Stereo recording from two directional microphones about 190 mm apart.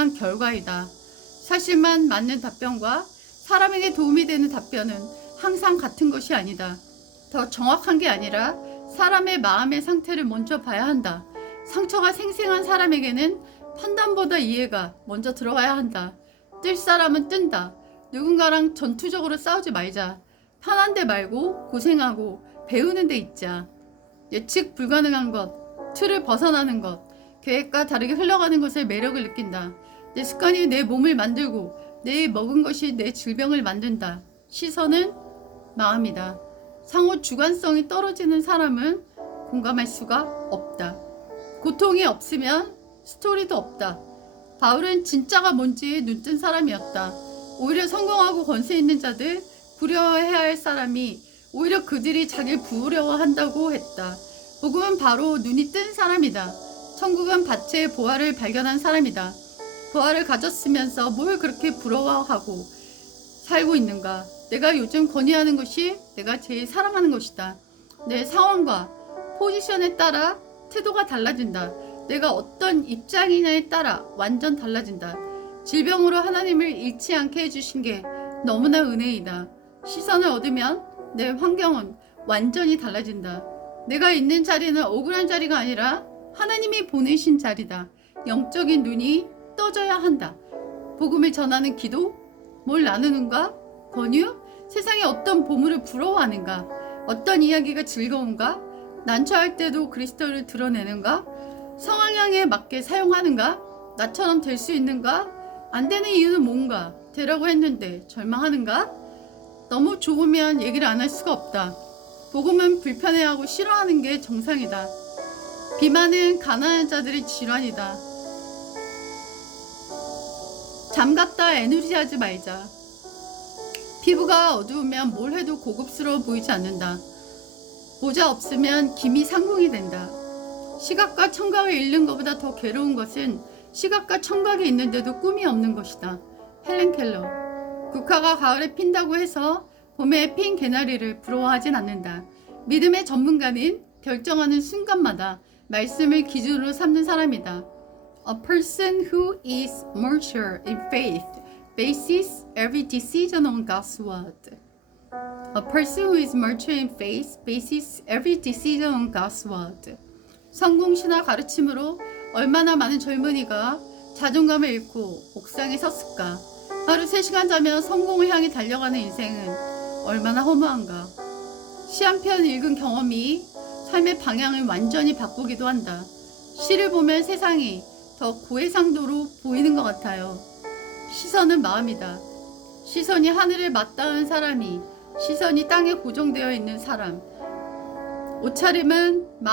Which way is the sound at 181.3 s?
50° right (ahead or behind).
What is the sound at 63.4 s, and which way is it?
Speech, 50° right (ahead or behind).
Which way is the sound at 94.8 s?
50° right (ahead or behind).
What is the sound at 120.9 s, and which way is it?
Speech, 50° right (ahead or behind).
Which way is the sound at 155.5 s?
50° right (ahead or behind).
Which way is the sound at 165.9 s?
55° right (ahead or behind).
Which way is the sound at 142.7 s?
50° right (ahead or behind).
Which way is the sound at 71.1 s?
50° right (ahead or behind).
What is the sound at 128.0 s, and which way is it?
Speech, 50° right (ahead or behind).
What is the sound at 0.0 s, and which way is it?
Speech, 55° right (ahead or behind).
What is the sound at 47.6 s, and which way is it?
Speech, 50° right (ahead or behind).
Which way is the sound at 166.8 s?
50° right (ahead or behind).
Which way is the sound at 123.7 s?
50° right (ahead or behind).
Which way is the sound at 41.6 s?
50° right (ahead or behind).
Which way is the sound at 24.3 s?
50° right (ahead or behind).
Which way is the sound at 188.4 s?
50° right (ahead or behind).